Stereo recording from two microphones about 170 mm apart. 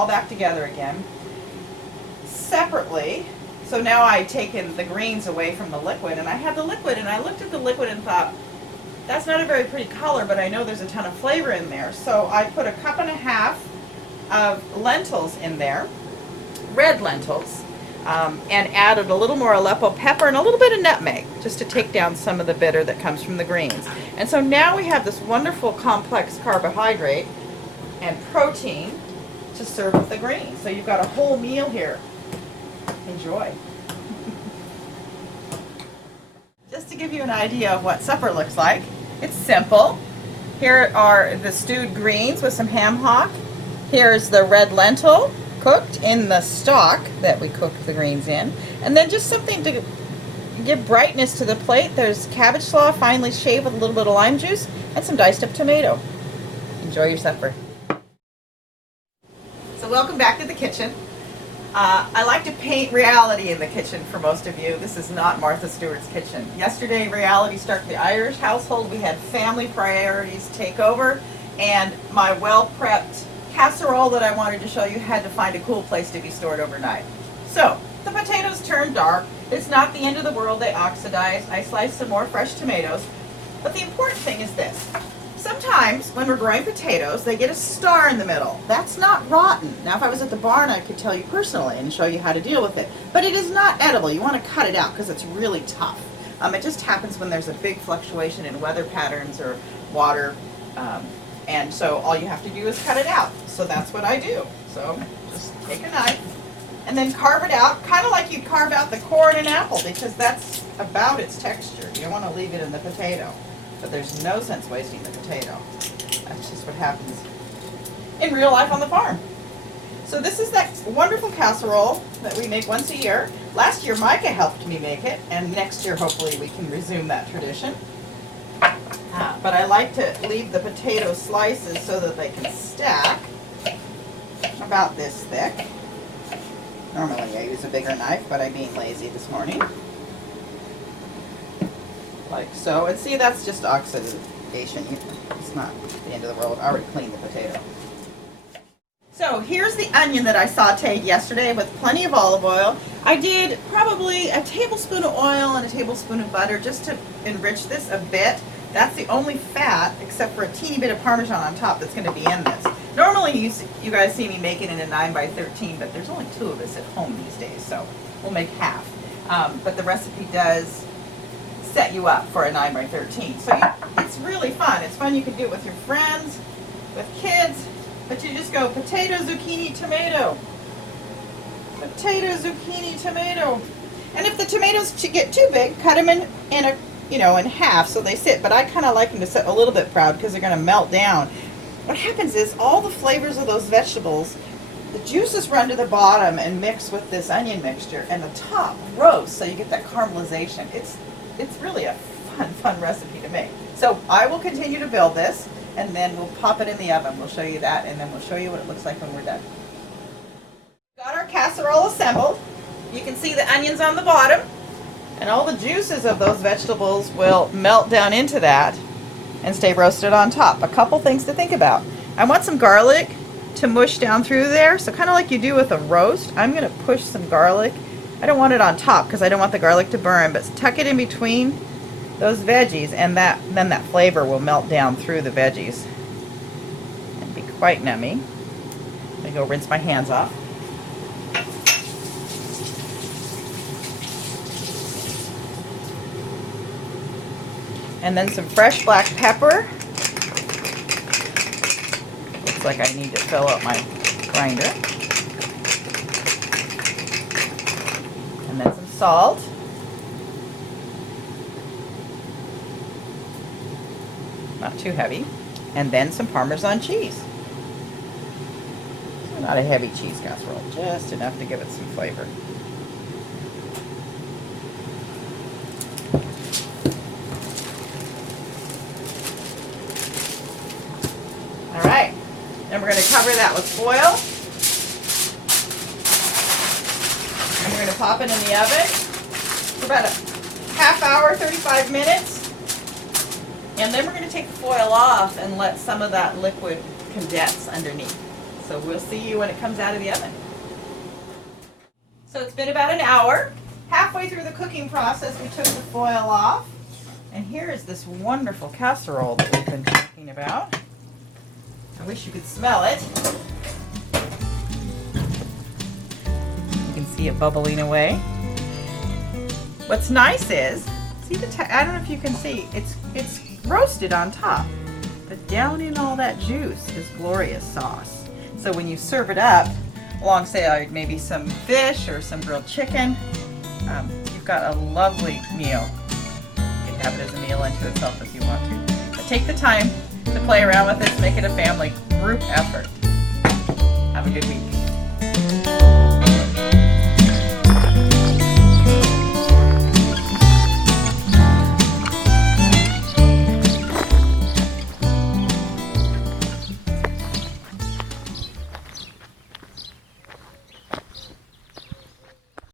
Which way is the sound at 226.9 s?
10° right (ahead or behind).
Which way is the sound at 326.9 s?
5° left (ahead or behind).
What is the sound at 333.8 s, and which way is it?
Music, 5° left (ahead or behind).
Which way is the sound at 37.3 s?
Centre (ahead or behind).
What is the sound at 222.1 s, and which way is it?
Speech, centre (ahead or behind).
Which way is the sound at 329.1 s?
10° right (ahead or behind).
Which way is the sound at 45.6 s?
25° right (ahead or behind).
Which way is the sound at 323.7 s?
10° right (ahead or behind).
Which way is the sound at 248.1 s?
5° left (ahead or behind).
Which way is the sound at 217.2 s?
Centre (ahead or behind).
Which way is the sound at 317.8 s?
20° right (ahead or behind).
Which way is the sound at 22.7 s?
Centre (ahead or behind).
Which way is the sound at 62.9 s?
10° right (ahead or behind).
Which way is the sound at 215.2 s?
10° left (ahead or behind).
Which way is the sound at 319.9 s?
Centre (ahead or behind).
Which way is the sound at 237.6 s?
5° right (ahead or behind).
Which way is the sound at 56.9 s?
25° right (ahead or behind).